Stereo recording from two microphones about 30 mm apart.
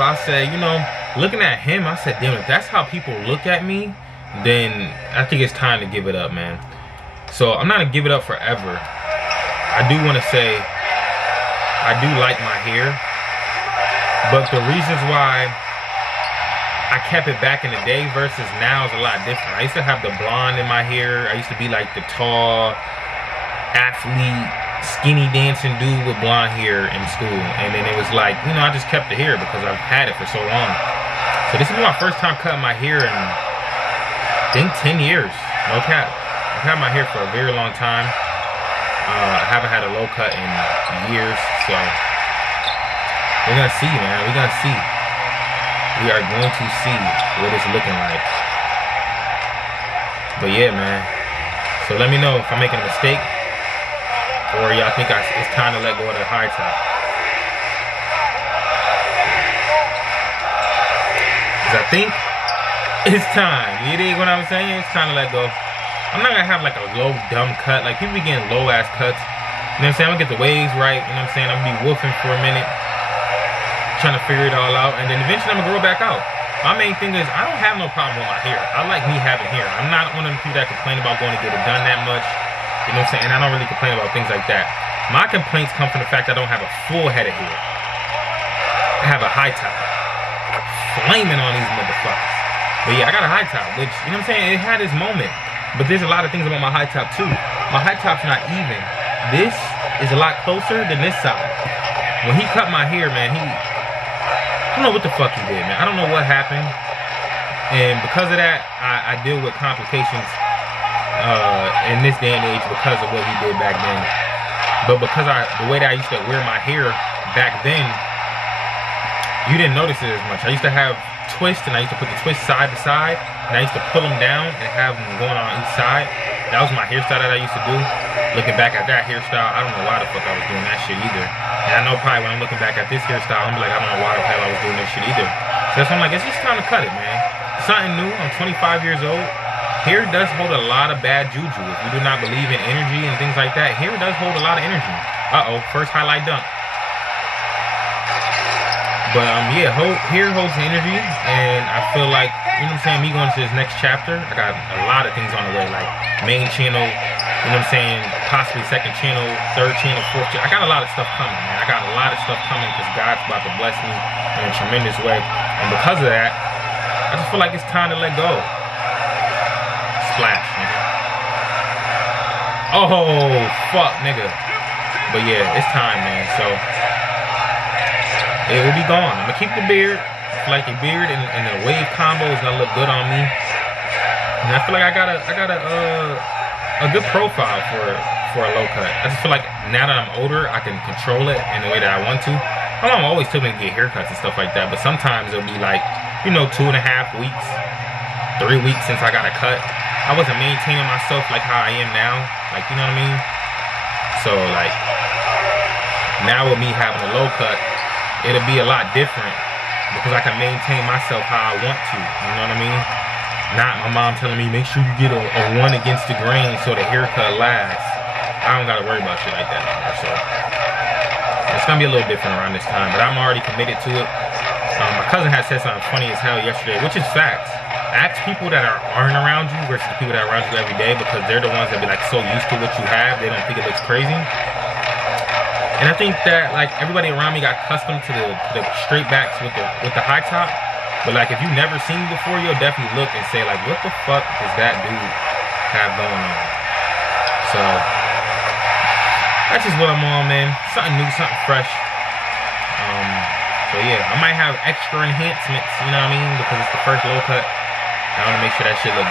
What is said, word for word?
I said, you know, looking at him, I said, damn, if that's how people look at me, then I think it's time to give it up, man. So I'm not gonna give it up forever. I do want to say I do like my hair, but the reasons why I kept it back in the day versus now is a lot different. I used to have the blonde in my hair. I used to be like the tall athlete, skinny dancing dude with blonde hair in school, and then it was like, you know, I just kept the hair because I've had it for so long. So this is my first time cutting my hair in I think ten years, no cap. I've had my hair for a very long time. uh, I haven't had a low cut in years, so we're gonna see, man. We're gonna see. We are going to see what it's looking like. But yeah, man, so let me know if I'm making a mistake, or y'all think I, it's time to let go of the high top. Because I think it's time. You dig what I'm saying? It's time to let go. I'm not going to have like a low, dumb cut. Like people be getting low ass cuts. You know what I'm saying? I'm going to get the waves right. You know what I'm saying? I'm going to be woofing for a minute, trying to figure it all out. And then eventually I'm going to grow back out. My main thing is I don't have no problem with my hair. I like me having hair. I'm not one of the people that complain about going to get it done that much. You know what I'm saying? And I don't really complain about things like that. My complaints come from the fact that I don't have a full head of hair. I have a high top. Flaming on these motherfuckers. But yeah, I got a high top, which, you know what I'm saying? It had its moment. But there's a lot of things about my high top too. My high top's not even. This is a lot closer than this side. When he cut my hair, man, he... I don't know what the fuck he did, man. I don't know what happened. And because of that, I, I deal with complications uh, in this day and age because of what he did back then. But because I, the way that I used to wear my hair back then, you didn't notice it as much. I used to have twists, and I used to put the twists side to side, and I used to pull them down and have them going on each side. That was my hairstyle that I used to do. Looking back at that hairstyle, I don't know why the fuck I was doing that shit either. And I know probably when I'm looking back at this hairstyle, I'm like, I don't know why the hell I was doing this shit either. So that's why I'm like, it's just time to cut it, man. Something new. I'm twenty-five years old. Hair does hold a lot of bad juju. If you do not believe in energy and things like that, hair does hold a lot of energy. Uh-oh, first highlight dunk. But um, yeah, hold, hair holds energy, and I feel like, you know what I'm saying, me going to this next chapter, I got a lot of things on the way, like main channel, you know what I'm saying, possibly second channel, third channel, fourth channel. I got a lot of stuff coming, man. I got a lot of stuff coming because God's about to bless me in a tremendous way. And because of that, I just feel like it's time to let go. Splash, nigga. Oh, fuck, nigga. But yeah, it's time, man. So it will be gone. I'm gonna keep the beard. I feel like the beard and, and the wave combo is gonna look good on me. And I feel like I got a I got a uh, a good profile for for a low cut. I just feel like now that I'm older, I can control it in the way that I want to. My mom always told me to get haircuts and stuff like that, but sometimes it'll be like, you know, two and a half weeks, three weeks since I got a cut. I wasn't maintaining myself like how I am now, like, you know what I mean? So like now with me having a low cut, it'll be a lot different because I can maintain myself how I want to, you know what I mean? Not my mom telling me, make sure you get a, a one against the grain so the haircut lasts. I don't gotta worry about shit like that anymore, so it's gonna be a little different around this time, but I'm already committed to it. Um, my cousin had said something funny as hell yesterday, which is facts. Ask people that are, aren't around you versus the people that are around you every day, because they're the ones that be like so used to what you have, they don't think it looks crazy. And I think that like everybody around me got accustomed to the, to the straight backs with the with the high top. But like if you've never seen me before, you'll definitely look and say like, what the fuck does that dude have going on? So that's just what I'm on, man. Something new, something fresh. Um, so yeah, I might have extra enhancements, you know what I mean? Because it's the first low cut. I want to make sure that shit looks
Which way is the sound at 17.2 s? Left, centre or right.
Centre.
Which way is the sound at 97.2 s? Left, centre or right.
Left.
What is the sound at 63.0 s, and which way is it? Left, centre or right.
A man's voice, centre.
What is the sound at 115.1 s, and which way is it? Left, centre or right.
Speech, centre.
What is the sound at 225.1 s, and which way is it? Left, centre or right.
Speech, centre.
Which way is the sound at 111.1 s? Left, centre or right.
Centre.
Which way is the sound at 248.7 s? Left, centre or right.
Left.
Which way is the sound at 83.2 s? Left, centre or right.
Centre.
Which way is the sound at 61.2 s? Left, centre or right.
Left.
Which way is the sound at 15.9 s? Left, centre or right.
Left.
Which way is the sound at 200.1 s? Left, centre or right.
Centre.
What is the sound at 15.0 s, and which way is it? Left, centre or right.
Speech, left.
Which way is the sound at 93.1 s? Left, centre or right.
Centre.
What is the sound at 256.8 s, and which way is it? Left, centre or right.
Speech, left.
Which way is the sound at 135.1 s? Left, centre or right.
Left.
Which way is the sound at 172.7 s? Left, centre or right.
Centre.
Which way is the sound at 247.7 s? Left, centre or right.
Left.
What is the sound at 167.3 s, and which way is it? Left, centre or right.
Speech, centre.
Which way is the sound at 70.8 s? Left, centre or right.
Centre.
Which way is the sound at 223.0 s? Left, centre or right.
Centre.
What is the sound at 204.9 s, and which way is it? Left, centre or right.
Radio, left.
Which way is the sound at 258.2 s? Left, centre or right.
Left.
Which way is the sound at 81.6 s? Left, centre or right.
Centre.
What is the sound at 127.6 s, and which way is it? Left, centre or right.
A man's voice, left.